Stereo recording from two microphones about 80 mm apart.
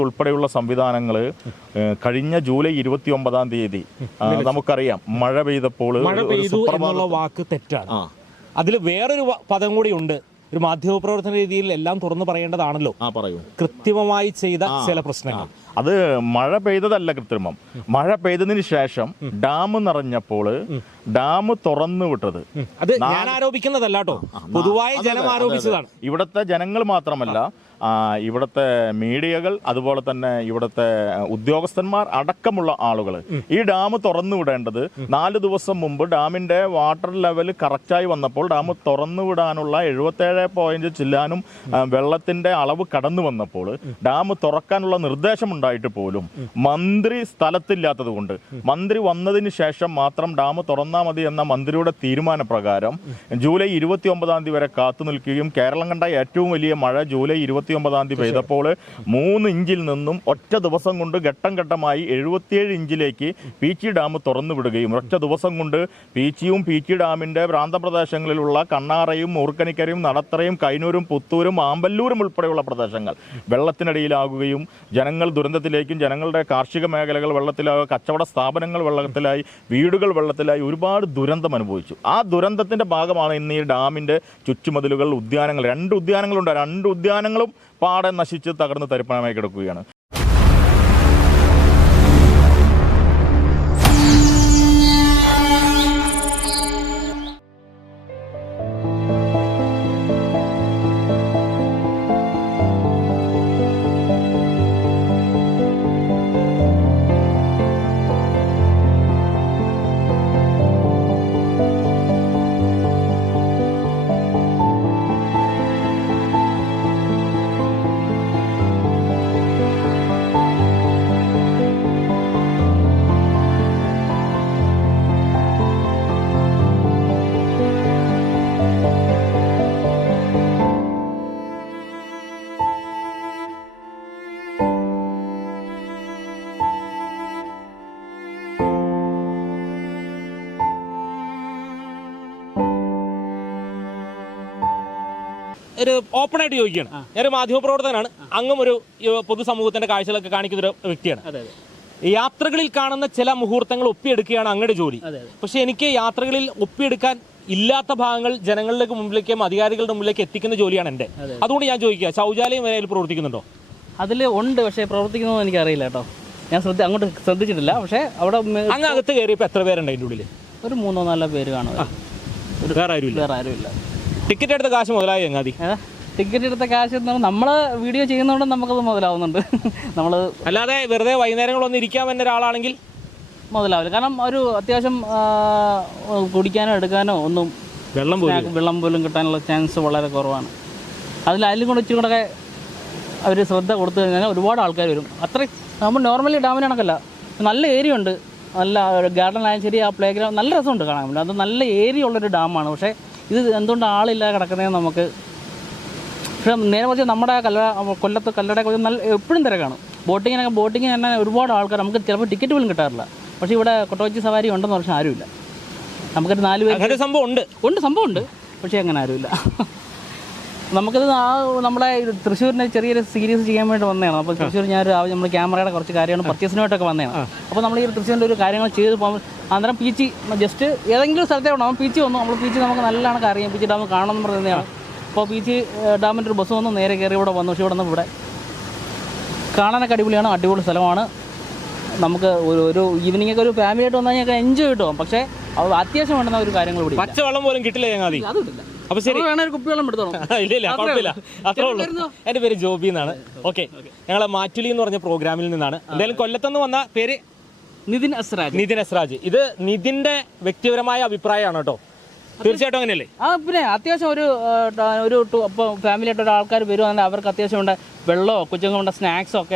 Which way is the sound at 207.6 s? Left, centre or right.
Centre.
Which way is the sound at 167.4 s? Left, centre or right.
Centre.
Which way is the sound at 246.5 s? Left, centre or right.
Centre.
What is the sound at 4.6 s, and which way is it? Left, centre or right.
Speech, centre.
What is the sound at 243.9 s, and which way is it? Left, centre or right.
Speech, centre.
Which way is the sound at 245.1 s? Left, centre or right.
Centre.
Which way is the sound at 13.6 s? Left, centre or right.
Right.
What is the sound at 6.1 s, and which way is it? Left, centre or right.
Speech, right.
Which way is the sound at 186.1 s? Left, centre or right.
Centre.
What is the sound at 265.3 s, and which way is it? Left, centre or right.
Speech, centre.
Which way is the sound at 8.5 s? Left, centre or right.
Right.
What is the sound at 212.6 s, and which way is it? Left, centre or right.
Speech, centre.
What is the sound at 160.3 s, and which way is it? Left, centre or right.
A man's voice, centre.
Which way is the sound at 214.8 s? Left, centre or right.
Centre.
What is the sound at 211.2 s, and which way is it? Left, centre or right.
Speech, centre.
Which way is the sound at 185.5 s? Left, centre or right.
Centre.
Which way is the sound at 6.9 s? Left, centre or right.
Right.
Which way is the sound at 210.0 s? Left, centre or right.
Centre.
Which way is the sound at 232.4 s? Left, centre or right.
Centre.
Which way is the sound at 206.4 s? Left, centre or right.
Centre.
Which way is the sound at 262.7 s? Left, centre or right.
Centre.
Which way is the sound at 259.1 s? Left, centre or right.
Centre.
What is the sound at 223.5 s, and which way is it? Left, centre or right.
Speech, centre.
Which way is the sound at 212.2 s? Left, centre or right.
Centre.